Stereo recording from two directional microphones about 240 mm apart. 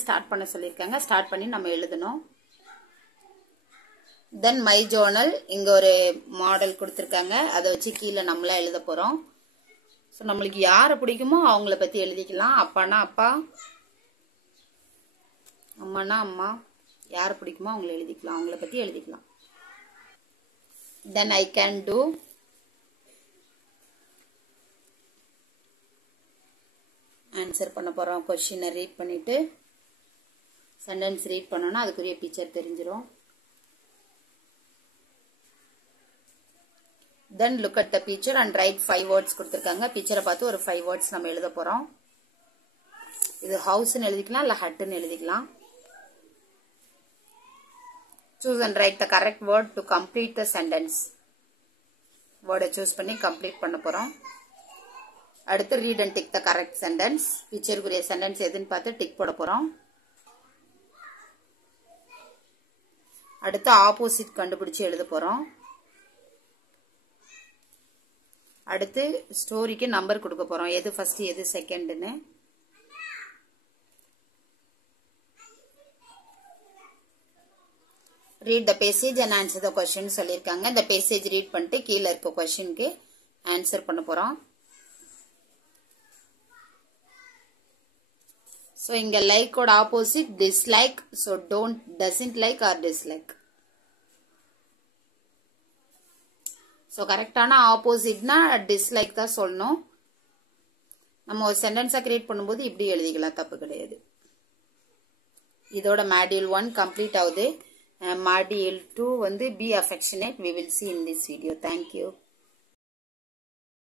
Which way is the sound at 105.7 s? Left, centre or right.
Centre.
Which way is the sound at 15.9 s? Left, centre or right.
Centre.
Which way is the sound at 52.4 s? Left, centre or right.
Centre.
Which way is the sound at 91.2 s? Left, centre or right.
Centre.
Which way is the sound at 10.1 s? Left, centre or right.
Right.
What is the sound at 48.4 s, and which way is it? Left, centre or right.
A woman's voice, centre.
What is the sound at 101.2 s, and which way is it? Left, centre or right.
Speech, centre.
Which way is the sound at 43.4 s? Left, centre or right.
Centre.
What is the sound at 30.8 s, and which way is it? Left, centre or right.
Speech, centre.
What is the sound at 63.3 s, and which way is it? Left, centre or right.
A woman's voice, centre.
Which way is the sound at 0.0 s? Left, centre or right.
Centre.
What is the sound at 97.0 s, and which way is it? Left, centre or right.
Speech, centre.